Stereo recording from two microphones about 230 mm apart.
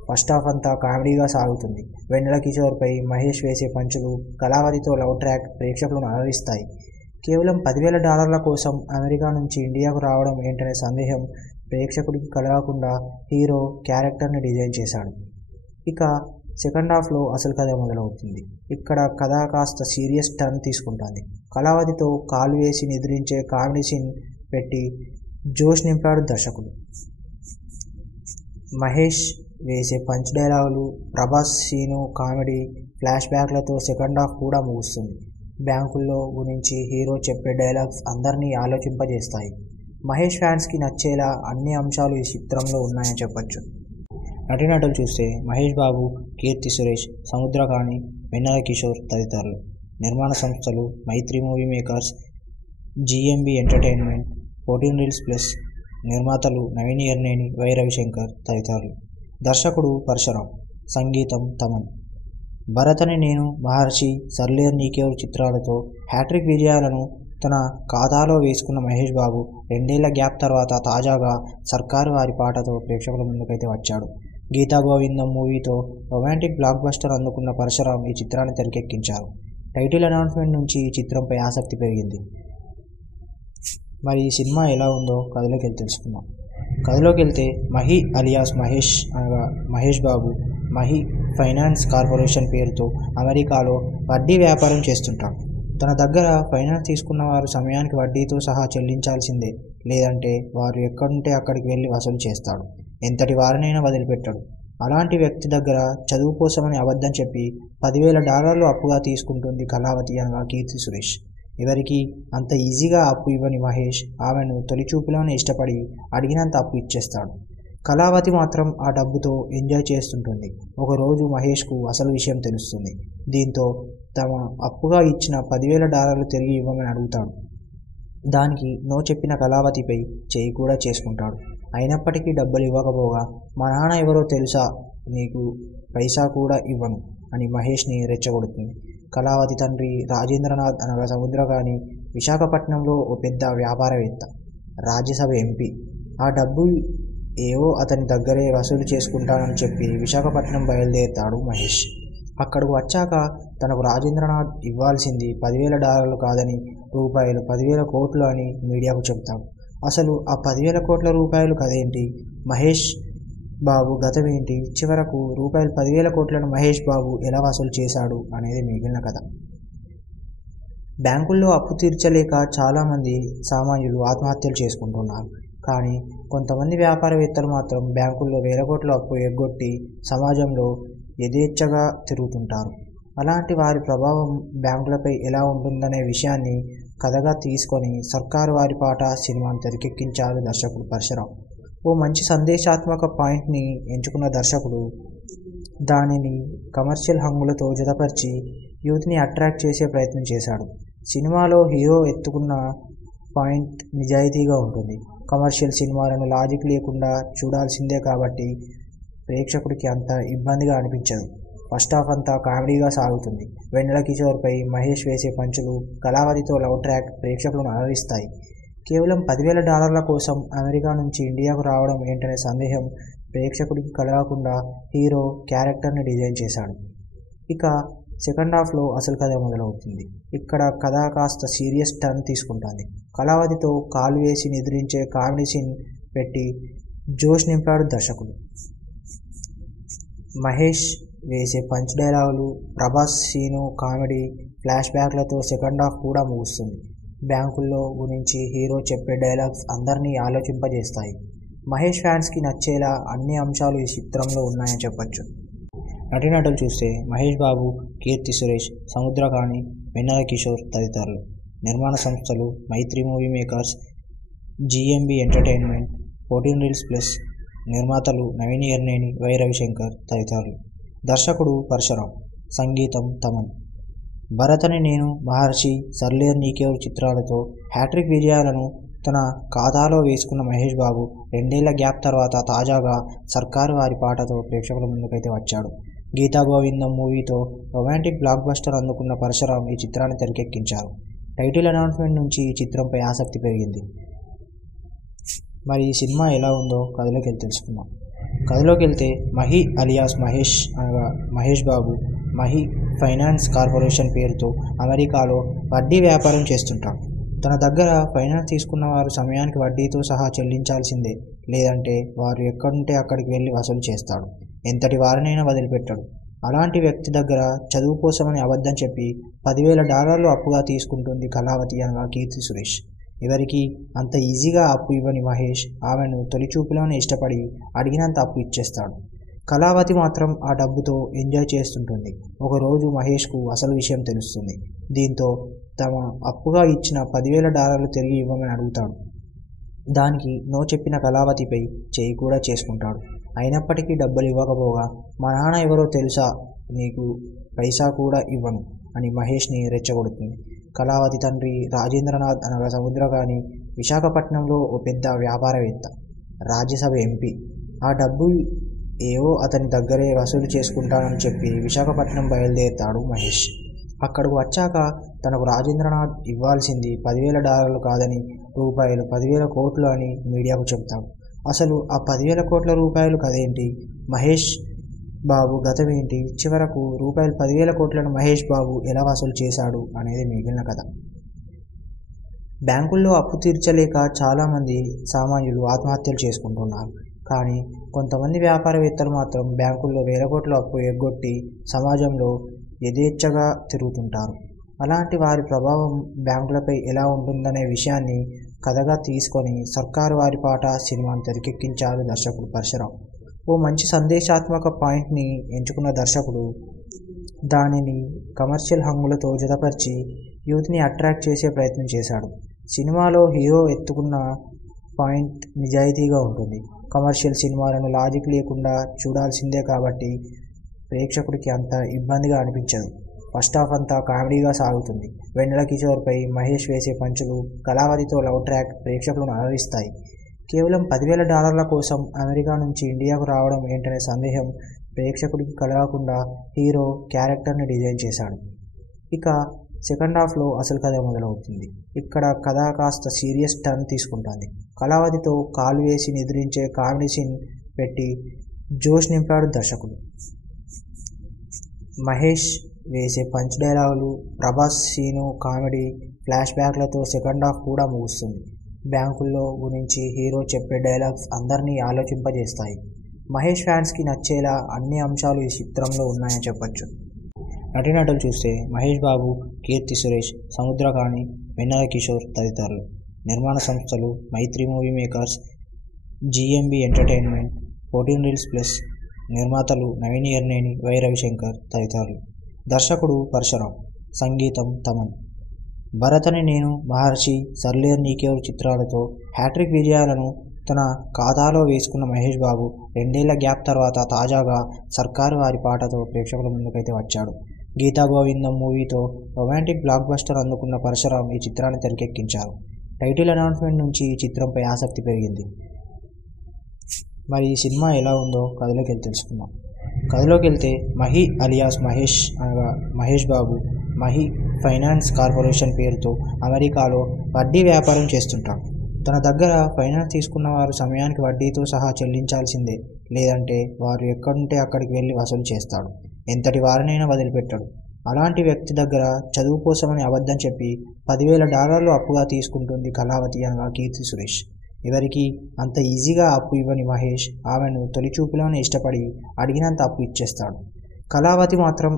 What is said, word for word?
First half అంతా కామెడీగా సాగుతుంది. వెన్నెల కిషోర్పై మహేష్ వేసే పంచులు, కళావతితో లవ్ ట్రాక్ ప్రేక్షకులను అలరిస్తాయి. కేవలం పదివేల డాలర్ల కోసం అమెరికా నుంచి ఇండియాకు రావడం ఏంటనే సందేహం ప్రేక్షకుడికి కలగకుండా హీరో క్యారెక్టర్ని డిజైన్ చేశాడు. ఇక సెకండ్ హాఫ్లో అసలు కథ మొదలవుతుంది. ఇక్కడ కథ కాస్త సీరియస్ టర్న్ తీసుకుంటుంది. కళావతితో కాలు వేసి నిద్రించే కామెడీ సీన్ పెట్టి జోష్ నింపాడు దర్శకుడు. మహేష్ వేసే పంచ్ డైలాగులు, Prabhas scene comedy flash బ్యాక్లతో second half కూడా ముగుస్తుంది. బ్యాంకుల్లో గురించి హీరో చెప్పే డైలాగ్స్ అందరినీ ఆలోచింపజేస్తాయి. మహేష్ ఫ్యాన్స్కి నచ్చేలా అన్ని అంశాలు ఈ చిత్రంలో ఉన్నాయని చెప్పొచ్చు. నటీనటులు చూస్తే మహేష్ బాబు, కీర్తి సురేష్, సముద్రకాణి, వెన్నెల కిషోర్ తదితరులు. నిర్మాణ సంస్థలు మైత్రి movie makers, GMB entertainment, fourteen reels plus. నిర్మాతలు నవీన్ ఎర్నేని, వై రవిశంకర్ తదితరులు. దర్శకుడు పరశురాం, సంగీతం తమన్. భరతని నేను, మహర్షి, సర్లేర్ నీకెవరు చిత్రాలతో హ్యాట్రిక్ విజయాలను తన ఖాతాలో వేసుకున్న మహేష్ బాబు రెండేళ్ల గ్యాప్ తర్వాత తాజాగా సర్కారు వారి పాటతో ప్రేక్షకుల ముందుకైతే వచ్చాడు. గీతా గోవిందం మూవీతో రొమాంటిక్ బ్లాక్ బస్టర్ అందుకున్న పరశురాం ఈ చిత్రాన్ని తెరకెక్కించారు. టైటిల్ అనౌన్స్మెంట్ నుంచి ఈ చిత్రంపై ఆసక్తి పెరిగింది. మరి ఈ సినిమా ఎలా ఉందో కథలోకి వెళ్ళి తెలుసుకుందాం. కథలోకి వెళ్తే మహి అలియాస్ మహేష్ అనగా మహేష్ బాబు మహి ఫైనాన్స్ కార్పొరేషన్ పేరుతో అమెరికాలో వడ్డీ వ్యాపారం చేస్తుంటాడు. తన దగ్గర ఫైనాన్స్ తీసుకున్న వారు సమయానికి వడ్డీతో సహా చెల్లించాల్సిందే, లేదంటే వారు ఎక్కడుంటే అక్కడికి వెళ్ళి వసూలు చేస్తాడు. ఎంతటి వారినైనా వదిలిపెట్టాడు. అలాంటి వ్యక్తి దగ్గర చదువు కోసమని అబద్ధం చెప్పి పదివేల డాలర్లు అప్పుగా తీసుకుంటుంది కళావతి అనగా కీర్తి సురేష్. ఎవరికి అంత ఈజీగా అప్పు ఇవ్వని మహేష్ ఆమెను తొలిచూపులోనే ఇష్టపడి అడిగినంత అప్పు ఇచ్చేస్తాడు. కళావతి మాత్రం ఆ డబ్బుతో ఎంజాయ్ చేస్తుంటుంది. ఒకరోజు మహేష్కు అసలు విషయం తెలుస్తుంది. దీంతో తమ అప్పుగా ఇచ్చిన పదివేల డాలర్లు తిరిగి ఇవ్వమని అడుగుతాడు. దానికి నో చెప్పిన కళావతిపై చేయి కూడా చేసుకుంటాడు. అయినప్పటికీ డబ్బులు ఇవ్వకపోగా మా నాన్న ఎవరో తెలుసా, నీకు పైసా కూడా ఇవ్వను అని మహేష్ని రెచ్చగొడుతుంది. కళావతి తండ్రి రాజేంద్రనాథ్ అనగా సముద్రకాణి విశాఖపట్నంలో ఓ పెద్ద వ్యాపారవేత్త, రాజ్యసభ ఎంపీ. ఆ డబ్బు ఏవో అతని దగ్గరే వసూలు చేసుకుంటానని చెప్పి విశాఖపట్నం బయలుదేరుతాడు మహేష్. అక్కడకు వచ్చాక తనకు రాజేంద్రనాథ్ ఇవ్వాల్సింది పదివేల డాలర్లు కాదని రూపాయలు పదివేల కోట్లు అని మీడియాకు చెబుతాడు. అసలు ఆ పదివేల కోట్ల రూపాయలు కదేంటి, మహేష్ బాబు గతం ఏంటి, చివరకు రూపాయలు పదివేల కోట్లను మహేష్ బాబు ఎలా వసూలు చేశాడు అనేది మిగిలిన కథ. బ్యాంకుల్లో అప్పు తీర్చలేక చాలామంది సామాన్యులు ఆత్మహత్యలు చేసుకుంటున్నారు. కానీ కొంతమంది వ్యాపారవేత్తలు మాత్రం బ్యాంకుల్లో వేల కోట్ల అప్పు ఎగ్గొట్టి సమాజంలో యథేచ్ఛగా తిరుగుతుంటారు. అలాంటి వారి ప్రభావం బ్యాంకులపై ఎలా ఉంటుందనే విషయాన్ని కథగా తీసుకొని సర్కారు వారి పాట సినిమాను తెరకెక్కించారు దర్శకుడు పరశురాం. ఓ మంచి సందేశాత్మక పాయింట్ని ఎంచుకున్న దర్శకుడు దానిని కమర్షియల్ హంగులతో జతపరిచి యూత్ని అట్రాక్ట్ చేసే ప్రయత్నం చేశాడు. సినిమాలో హీరో ఎత్తుకున్న పాయింట్ నిజాయితీగా ఉంటుంది. కమర్షియల్ సినిమాలను లాజిక్ లేకుండా చూడాల్సిందే కాబట్టి ప్రేక్షకుడికి అంత ఇబ్బందిగా అనిపించదు. ఫస్ట్ హాఫ్ అంతా కామెడీగా సాగుతుంది. వెన్నెల కిషోర్పై మహేష్ వేసే పంచులు, కళావతితో లవ్ ట్రాక్ ప్రేక్షకులను అలరిస్తాయి. కేవలం పదివేల డాలర్ల కోసం అమెరికా నుంచి ఇండియాకు రావడం ఏంటనే సందేహం ప్రేక్షకుడికి కలగకుండా హీరో క్యారెక్టర్ని డిజైన్ చేశాడు. ఇక సెకండ్ హాఫ్లో అసలు కథ మొదలవుతుంది. ఇక్కడ కథ కాస్త సీరియస్ టర్న్ తీసుకుంటుంది. కళావతితో కాలు వేసి నిద్రించే కామెడీ సీన్ పెట్టి జోష్ నింపాడు దర్శకుడు. మహేష్ వేసే పంచ్ డైలాగులు, Prabhas scene comedy flash బ్యాక్లతో second half కూడా ముగుస్తుంది. బ్యాంకుల్లో గురించి హీరో చెప్పే డైలాగ్స్ అందరినీ ఆలోచింపజేస్తాయి. మహేష్ ఫ్యాన్స్కి నచ్చేలా అన్ని అంశాలు ఈ చిత్రంలో ఉన్నాయని చెప్పొచ్చు. నటీనటులు చూస్తే మహేష్ బాబు, కీర్తి సురేష్, సముద్రకాణి, వెన్నెల కిషోర్ తదితరులు. నిర్మాణ సంస్థలు మైత్రి movie makers, GMB entertainment, fourteen reels plus. నిర్మాతలు నవీన్ ఎర్నేని, వై రవిశంకర్ తదితరులు. దర్శకుడు పరశురాం, సంగీతం తమన్. భరత్ అనే నేను, మహర్షి, సర్లేరు నీకెవరు చిత్రాలతో హ్యాట్రిక్ విజయాలను తన ఖాతాలో వేసుకున్న మహేష్ బాబు రెండేళ్ల గ్యాప్ తర్వాత తాజాగా సర్కారు వారి పాటతో ప్రేక్షకుల ముందుకైతే వచ్చాడు. గీతా గోవిందం మూవీతో రొమాంటిక్ బ్లాక్ బస్టర్ అందుకున్న పరశురామ్ ఈ చిత్రాన్ని తెరకెక్కించారు. టైటిల్ అనౌన్స్మెంట్ నుంచి ఈ చిత్రంపై ఆసక్తి పెరిగింది. మరి ఈ సినిమా ఎలా ఉందో కథలోకి వెళ్ళి తెలుసుకుందాం. కథలోకి వెళ్తే మహి అలియాస్ మహేష్ అనగా మహేష్ బాబు మహి ఫైనాన్స్ కార్పొరేషన్ పేరుతో అమెరికాలో వడ్డీ వ్యాపారం చేస్తుంటాడు. తన దగ్గర ఫైనాన్స్ తీసుకున్న వారు సమయానికి వడ్డీతో సహా చెల్లించాల్సిందే, లేదంటే వారు ఎక్కడుంటే అక్కడికి వెళ్ళి వసూలు చేస్తాడు. ఎంతటి వారినైనా వదిలిపెట్టాడు. అలాంటి వ్యక్తి దగ్గర చదువు కోసమని అబద్ధం చెప్పి పదివేల డాలర్లు అప్పుగా తీసుకుంటుంది కళావతి అనగా కీర్తి సురేష్. ఎవరికి అంత ఈజీగా అప్పు ఇవ్వని మహేష్ ఆమెను తొలిచూపులోనే ఇష్టపడి అడిగినంత అప్పు ఇచ్చేస్తాడు. కళావతి మాత్రం ఆ డబ్బుతో ఎంజాయ్ చేస్తుంటుంది. ఒకరోజు మహేష్కు అసలు విషయం తెలుస్తుంది. దీంతో తమ అప్పుగా ఇచ్చిన పదివేల డాలర్లు తిరిగి ఇవ్వమని అడుగుతాడు. దానికి నో చెప్పిన కళావతిపై చేయి కూడా చేసుకుంటాడు. అయినప్పటికీ డబ్బులు ఇవ్వకపోగా మా నాన్న ఎవరో తెలుసా, నీకు పైసా కూడా ఇవ్వను అని మహేష్ని రెచ్చగొడుతుంది. కళావతి తండ్రి రాజేంద్రనాథ్ అనగా సముద్రగాని విశాఖపట్నంలో ఓ పెద్ద వ్యాపారవేత్త, రాజ్యసభ ఎంపీ. ఆ డబ్బు ఏవో అతని దగ్గరే వసూలు చేసుకుంటానని చెప్పి విశాఖపట్నం బయలుదేరుతాడు మహేష్. అక్కడకు వచ్చాక తనకు రాజేంద్రనాథ్ ఇవ్వాల్సింది పదివేల డాలర్లు కాదని రూపాయలు పదివేల కోట్లు అని మీడియాకు చెబుతాడు. అసలు ఆ పదివేల కోట్ల రూపాయలు కదేంటి, మహేష్ బాబు గతం ఏంటి, చివరకు రూపాయలు పదివేల కోట్లను మహేష్ బాబు ఎలా వసూలు చేశాడు అనేది మిగిలిన కథ. బ్యాంకుల్లో అప్పు తీర్చలేక చాలామంది సామాన్యులు ఆత్మహత్యలు చేసుకుంటున్నారు. కానీ కొంతమంది వ్యాపారవేత్తలు మాత్రం బ్యాంకుల్లో వేల కోట్ల అప్పు ఎగ్గొట్టి సమాజంలో యథేచ్ఛగా తిరుగుతుంటారు. అలాంటి వారి ప్రభావం బ్యాంకులపై ఎలా ఉంటుందనే విషయాన్ని కథగా తీసుకొని సర్కారు వారి పాట సినిమాను తెరకెక్కించారు దర్శకుడు పరశురామ్. ఓ మంచి సందేశాత్మక పాయింట్ని ఎంచుకున్న దర్శకుడు దానిని కమర్షియల్ హంగులతో జతపరిచి యూత్ని అట్రాక్ట్ చేసే ప్రయత్నం చేశాడు. సినిమాలో హీరో ఎత్తుకున్న పాయింట్ నిజాయితీగా ఉంటుంది. కమర్షియల్ సినిమాలను లాజిక్ లేకుండా చూడాల్సిందే కాబట్టి ప్రేక్షకుడికి అంత ఇబ్బందిగా అనిపించదు. ఫస్ట్ హాఫ్ అంతా కామెడీగా సాగుతుంది. వెన్నెల కిషోర్పై మహేష్ వేసే పంచులు, కళావతితో లవ్ ట్రాక్ ప్రేక్షకులను అలరిస్తాయి. కేవలం పదివేల డాలర్ల కోసం అమెరికా నుంచి ఇండియాకు రావడం ఏంటనే సందేహం ప్రేక్షకుడికి కలగకుండా హీరో క్యారెక్టర్ని డిజైన్ చేశాడు. ఇక సెకండ్ హాఫ్లో అసలు కథ మొదలవుతుంది. ఇక్కడ కథ కాస్త సీరియస్ టర్న్ తీసుకుంటుంది. కళావతితో కాలు వేసి నిద్రించే కామెడీ సీన్ పెట్టి జోష్ నింపాడు దర్శకుడు. మహేష్ వేసే పంచ్ డైలాగులు, Prabhas scene comedy flash బ్యాక్లతో second half కూడా ముగుస్తుంది. బ్యాంకుల్లో గురించి హీరో చెప్పే డైలాగ్స్ అందరినీ ఆలోచింపజేస్తాయి. మహేష్ ఫ్యాన్స్కి నచ్చేలా అన్ని అంశాలు ఈ చిత్రంలో ఉన్నాయని చెప్పొచ్చు. నటీనటులు చూస్తే మహేష్ బాబు, కీర్తి సురేష్, సముద్రకాని, వెన్నెల కిషోర్ తదితరులు. నిర్మాణ సంస్థలు మైత్రి movie makers, GMB entertainment, fourteen reels plus. నిర్మాతలు నవీన్ ఎర్నేని, వై రవిశంకర్ తదితరులు. దర్శకుడు పరశురామ్. సంగీతం తమన్. భరత్ అనే నేను, మహర్షి, సర్లేరు నీకెవరు చిత్రాలతో హ్యాట్రిక్ విజయాలను తన ఖాతాలో వేసుకున్న మహేష్ బాబు రెండేళ్ల గ్యాప్ తర్వాత తాజాగా సర్కారు వారి పాటతో ప్రేక్షకుల ముందుకైతే వచ్చాడు. గీతా గోవిందం మూవీతో రొమాంటిక్ బ్లాక్ బస్టర్ అందుకున్న పరశురామ్ ఈ చిత్రాన్ని తెరకెక్కించారు. టైటిల్ అనౌన్స్మెంట్ నుంచి ఈ చిత్రంపై ఆసక్తి పెరిగింది. మరి ఈ సినిమా ఎలా ఉందో కథలోకి వెళ్ళి తెలుసుకుందాం. కథలోకి వెళ్తే మహి అలియాస్ మహేష్ అనగా మహేష్ బాబు మహి ఫైనాన్స్ కార్పొరేషన్ పేరుతో అమెరికాలో వడ్డీ వ్యాపారం చేస్తుంటాడు. తన దగ్గర ఫైనాన్స్ తీసుకున్న వారు సమయానికి వడ్డీతో సహా చెల్లించాల్సిందే, లేదంటే వారు ఎక్కడుంటే అక్కడికి వెళ్ళి వసూలు చేస్తాడు. ఎంతటి వారినైనా వదిలిపెట్టాడు. అలాంటి వ్యక్తి దగ్గర చదువు కోసమని అబద్ధం చెప్పి పదివేల డాలర్లు అప్పుగా తీసుకుంటుంది కళావతి అనగా కీర్తి సురేష్. ఎవరికి అంత ఈజీగా అప్పు ఇవ్వని మహేష్ ఆమెను తొలిచూపులోనే ఇష్టపడి అడిగినంత అప్పు ఇచ్చేస్తాడు. కళావతి మాత్రం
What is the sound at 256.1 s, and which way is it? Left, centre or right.
Speech, left.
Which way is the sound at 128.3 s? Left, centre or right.
Left.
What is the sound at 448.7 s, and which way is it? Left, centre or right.
Speech, centre.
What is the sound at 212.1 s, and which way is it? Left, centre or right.
A man's voice, centre.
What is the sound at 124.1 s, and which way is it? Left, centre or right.
Speech, left.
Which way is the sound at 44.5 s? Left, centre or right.
Left.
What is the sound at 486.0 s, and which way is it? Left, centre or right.
Speech, left.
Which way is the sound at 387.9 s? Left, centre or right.
Left.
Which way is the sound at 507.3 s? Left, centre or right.
Left.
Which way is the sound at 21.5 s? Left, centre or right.
Centre.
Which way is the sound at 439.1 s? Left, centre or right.
Centre.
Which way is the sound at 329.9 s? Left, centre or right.
Left.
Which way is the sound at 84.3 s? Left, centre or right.
Left.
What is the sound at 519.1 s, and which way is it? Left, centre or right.
Speech, left.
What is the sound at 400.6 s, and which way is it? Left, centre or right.
Speech, left.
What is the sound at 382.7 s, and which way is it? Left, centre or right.
Speech, left.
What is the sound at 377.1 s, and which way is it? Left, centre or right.
Speech, left.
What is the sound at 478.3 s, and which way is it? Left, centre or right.
Speech, left.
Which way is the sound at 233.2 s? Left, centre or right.
Centre.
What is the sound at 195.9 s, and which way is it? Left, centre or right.
Speech, centre.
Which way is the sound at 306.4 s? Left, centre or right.
Left.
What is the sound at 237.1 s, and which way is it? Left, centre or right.
Speech, centre.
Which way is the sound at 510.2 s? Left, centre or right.
Left.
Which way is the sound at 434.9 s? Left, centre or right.
Centre.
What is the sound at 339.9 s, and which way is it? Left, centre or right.
A man's voice, left.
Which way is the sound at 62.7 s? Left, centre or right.
Left.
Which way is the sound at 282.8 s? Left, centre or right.
Left.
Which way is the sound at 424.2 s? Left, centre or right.
Centre.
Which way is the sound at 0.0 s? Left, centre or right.
Left.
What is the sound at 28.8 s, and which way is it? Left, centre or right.
Speech, centre.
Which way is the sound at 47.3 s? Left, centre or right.
Left.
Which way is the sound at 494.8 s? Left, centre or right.
Left.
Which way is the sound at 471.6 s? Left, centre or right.
Left.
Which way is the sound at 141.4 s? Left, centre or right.
Left.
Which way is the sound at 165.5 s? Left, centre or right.
Left.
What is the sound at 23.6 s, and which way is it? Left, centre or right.
A man's voice, centre.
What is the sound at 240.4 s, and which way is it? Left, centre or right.
Speech, centre.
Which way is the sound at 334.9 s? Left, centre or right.
Left.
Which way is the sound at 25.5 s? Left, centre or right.
Centre.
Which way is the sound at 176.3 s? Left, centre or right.
Left.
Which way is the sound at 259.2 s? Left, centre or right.
Left.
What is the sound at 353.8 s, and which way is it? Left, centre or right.
Speech, left.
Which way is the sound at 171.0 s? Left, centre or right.
Left.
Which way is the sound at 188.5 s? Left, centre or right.
Left.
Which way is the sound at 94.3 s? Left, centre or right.
Left.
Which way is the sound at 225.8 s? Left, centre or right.
Centre.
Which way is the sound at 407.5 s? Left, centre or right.
Centre.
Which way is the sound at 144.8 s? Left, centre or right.
Left.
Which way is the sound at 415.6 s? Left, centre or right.
Left.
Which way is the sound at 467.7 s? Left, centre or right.
Left.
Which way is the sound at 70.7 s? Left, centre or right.
Left.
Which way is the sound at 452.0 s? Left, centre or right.
Centre.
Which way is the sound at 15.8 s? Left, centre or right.
Centre.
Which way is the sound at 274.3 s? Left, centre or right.
Left.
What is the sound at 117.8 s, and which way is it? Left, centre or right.
Speech, left.